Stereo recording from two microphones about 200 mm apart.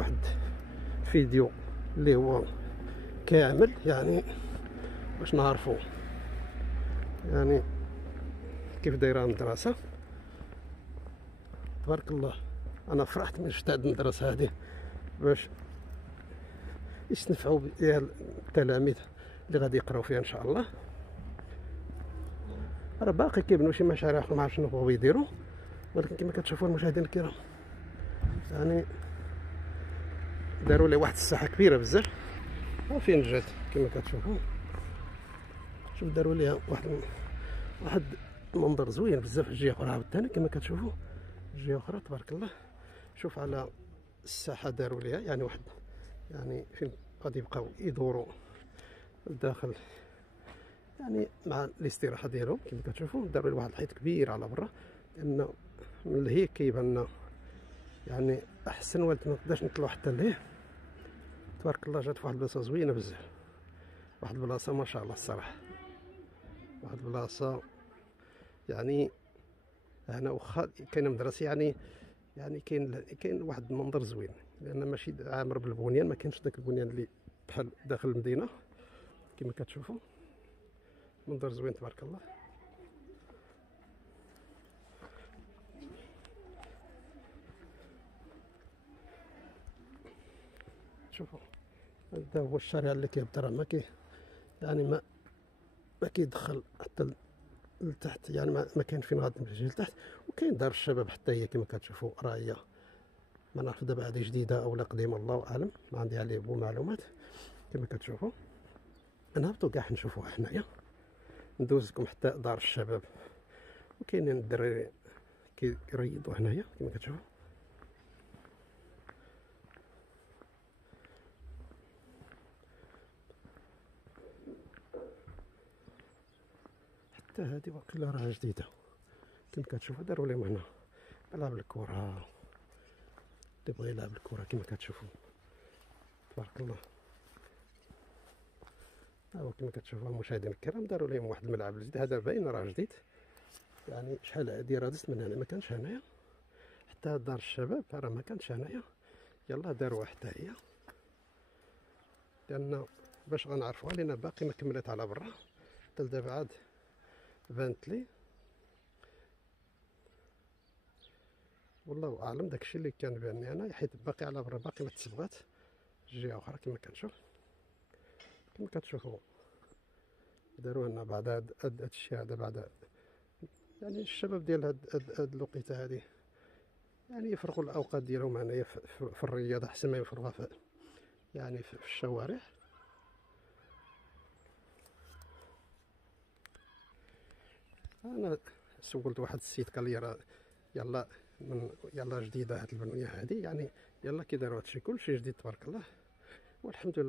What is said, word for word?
واحد فيديو اللي هو كامل يعني باش نعرفوا يعني كيف دايره المدرسه. تبارك الله انا فرحت من شفت هاد المدرسه هذه باش يستنفعوا بها التلاميذ اللي غادي يقراو فيها ان شاء الله. راه باقي كيبنوا شي مشاريع اخرى ما عرفتش شنو بغاو يديروا، ولكن كما كتشوفوا المشاهدين الكرام يعني داروا لي واحد الساحه كبيره بزاف وفين جات كما كتشوفوا. شوف داروا ليها واحد واحد المنظر زوين بزاف. الجهه اخرى عاوتاني كما كتشوفوا الجهه اخرى تبارك الله. شوف على الساحه داروا ليها يعني واحد يعني فين غادي يبقاو يدوروا الداخل يعني مع الاستراحه ديالهم كما كتشوفوا. داروا لي واحد الحيط كبير على برا لان من الهيك كيبان لنا يعني احسن، ولكن ما نقدرش نطلعوا حتى لهيه. تبارك الله جات فواحد البلاصه زوينه بزاف، واحد البلاصه ما شاء الله الصراحه، واحد البلاصه يعني هنا واخا كاينه مدرسه يعني يعني كاين كاين واحد المنظر زوين، لان ماشي عامر بالبنيان، ما كاينش داك البنيان اللي بحال داخل المدينه كما كتشوفوا. منظر زوين تبارك الله. شوفوا هذا هو الشارع اللي كيبدا، راه ما كي يعني ما ما كيدخل حتى لتحت، يعني ما, ما كاين فين غادي نمشي لتحت. وكاين دار الشباب حتى هي كما كتشوفوا، راه هي ما نعرف دابا هذه جديده او لا قديمه الله اعلم، ما عندي عليه بو معلومات. كما كتشوفوا نهبطوا كاع نشوفوا حنايا، ندوز لكم حتى دار الشباب، وكاينين الدراري كيريضوا هنايا كما كتشوفوا. حتى هذه واقيلا راه جديده كما كتشوفوا. داروا لهم هنا ملعب الكره، اللي بغى يلعب الكره كما كتشوفوا تبارك الله. ها هو كما كتشوفوا المشاهدين الكرام، داروا لهم واحد الملعب جديد. هذا باين راه جديد يعني شحال هادي راه دزت من هنا ما كانش هنايا. حتى دار الشباب راه ما كانش هنايا، يلا داروها حتى هي، لان باش غنعرفوها لان باقي ما كملت على برا حتى لدابا عاد بانت لي والله اعلم. داكشي اللي كان باني انا حيت باقي على برا باقي ما تسبغات جهه اخرى كما كنشوف. كما كتشوفوا داروا لنا بعد هاد هادشي هذا بعد يعني الشباب ديال هاد هاد الوقيته هادي يعني يفرغوا الاوقات ديالهم هنايا في الرياضه احسن ما يفرغوها في يعني في الشوارع. انا سولت واحد السيد قال لي راه يلا من يلا جديده هاد البنيه هادي يعني يلا كي داروا هادشي كلشي جديد تبارك الله والحمد لله.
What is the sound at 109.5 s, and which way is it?
Speech, 15° left (ahead or behind).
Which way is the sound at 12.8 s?
15° left (ahead or behind).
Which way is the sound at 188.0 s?
10° left (ahead or behind).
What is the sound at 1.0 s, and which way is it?
Speech, 10° left (ahead or behind).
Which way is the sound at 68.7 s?
Centre (ahead or behind).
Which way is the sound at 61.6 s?
10° left (ahead or behind).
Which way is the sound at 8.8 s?
10° left (ahead or behind).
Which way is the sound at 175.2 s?
Centre (ahead or behind).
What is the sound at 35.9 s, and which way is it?
Speech, 35° left (ahead or behind).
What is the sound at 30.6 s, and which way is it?
Speech, 10° left (ahead or behind).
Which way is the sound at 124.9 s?
60° left (ahead or behind).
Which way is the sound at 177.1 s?
5° left (ahead or behind).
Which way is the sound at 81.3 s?
Centre (ahead or behind).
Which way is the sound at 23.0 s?
10° left (ahead or behind).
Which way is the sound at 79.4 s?
5° right (ahead or behind).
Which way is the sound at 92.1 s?
15° left (ahead or behind).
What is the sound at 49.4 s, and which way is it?
Speech, 5° left (ahead or behind).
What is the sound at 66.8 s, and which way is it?
Speech, centre (ahead or behind).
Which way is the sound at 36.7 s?
15° left (ahead or behind).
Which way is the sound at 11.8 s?
25° left (ahead or behind).